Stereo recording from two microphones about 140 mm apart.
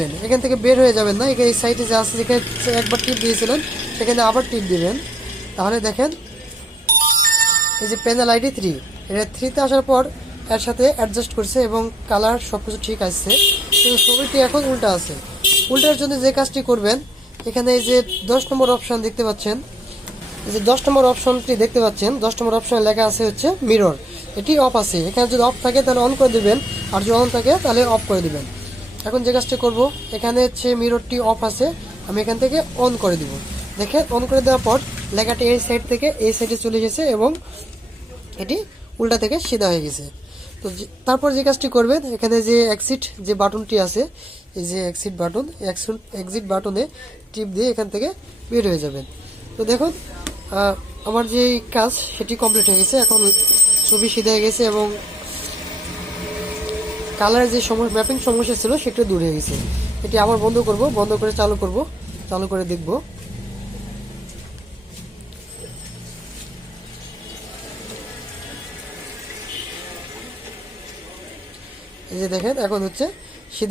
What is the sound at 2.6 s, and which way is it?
Speech, 10° left (ahead or behind).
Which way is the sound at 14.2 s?
5° right (ahead or behind).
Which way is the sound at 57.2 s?
10° right (ahead or behind).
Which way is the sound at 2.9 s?
5° right (ahead or behind).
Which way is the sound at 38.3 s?
5° right (ahead or behind).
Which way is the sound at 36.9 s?
5° right (ahead or behind).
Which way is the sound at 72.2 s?
5° right (ahead or behind).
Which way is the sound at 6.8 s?
90° right.